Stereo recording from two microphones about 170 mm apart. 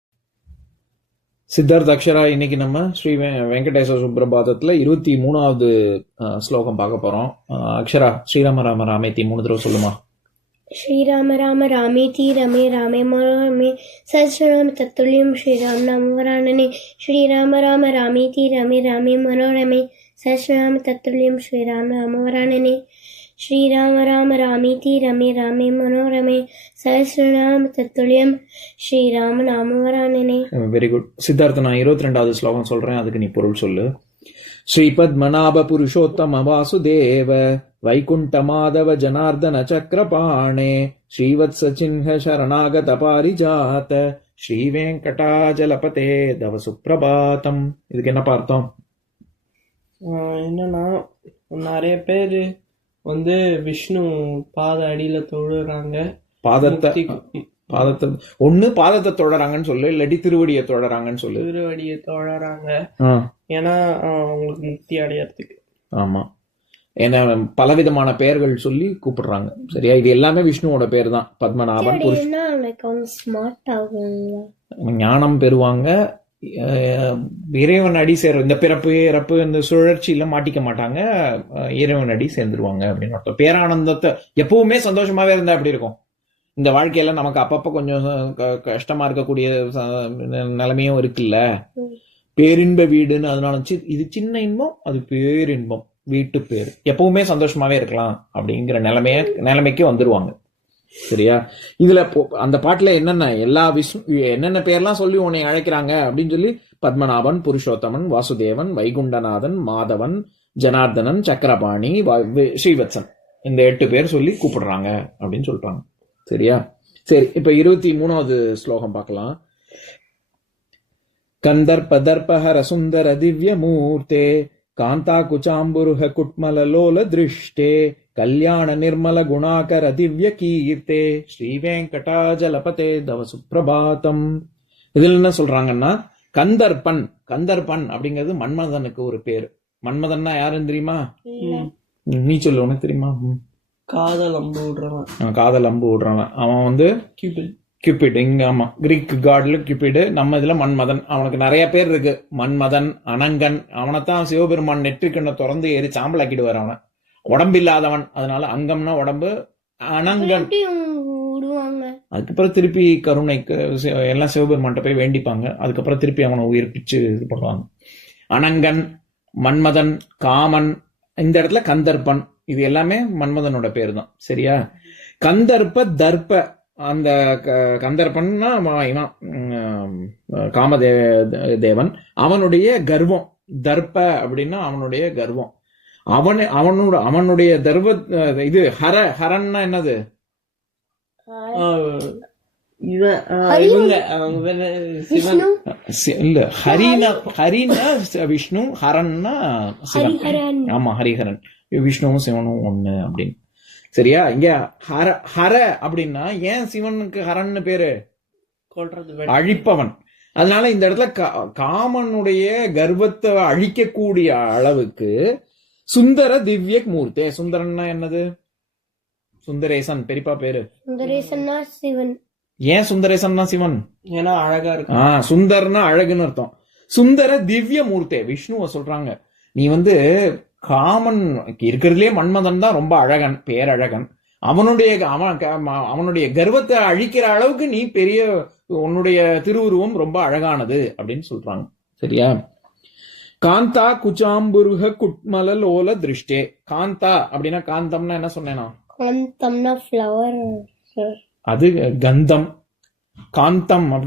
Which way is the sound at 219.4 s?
40° left (ahead or behind).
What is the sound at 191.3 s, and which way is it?
A woman's voice, 30° right (ahead or behind).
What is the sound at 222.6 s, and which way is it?
Speech, 40° left (ahead or behind).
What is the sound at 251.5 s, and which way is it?
A man's voice, 40° left (ahead or behind).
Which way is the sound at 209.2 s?
40° left (ahead or behind).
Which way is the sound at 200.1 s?
30° right (ahead or behind).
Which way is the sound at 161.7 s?
35° right (ahead or behind).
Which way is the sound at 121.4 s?
35° left (ahead or behind).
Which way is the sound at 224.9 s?
40° left (ahead or behind).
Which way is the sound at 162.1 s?
35° left (ahead or behind).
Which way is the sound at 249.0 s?
30° right (ahead or behind).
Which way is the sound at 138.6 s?
40° left (ahead or behind).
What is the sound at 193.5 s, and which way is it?
A woman's voice, 20° right (ahead or behind).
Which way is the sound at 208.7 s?
40° right (ahead or behind).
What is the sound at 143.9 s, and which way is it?
Speech, 40° right (ahead or behind).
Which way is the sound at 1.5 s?
40° left (ahead or behind).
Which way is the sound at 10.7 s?
45° right (ahead or behind).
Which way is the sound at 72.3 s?
40° right (ahead or behind).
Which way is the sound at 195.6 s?
40° left (ahead or behind).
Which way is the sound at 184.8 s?
40° left (ahead or behind).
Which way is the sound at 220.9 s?
30° right (ahead or behind).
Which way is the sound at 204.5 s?
40° left (ahead or behind).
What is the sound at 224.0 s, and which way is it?
A woman's voice, 40° right (ahead or behind).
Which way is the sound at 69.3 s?
35° left (ahead or behind).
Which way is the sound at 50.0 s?
45° right (ahead or behind).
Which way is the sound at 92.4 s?
35° left (ahead or behind).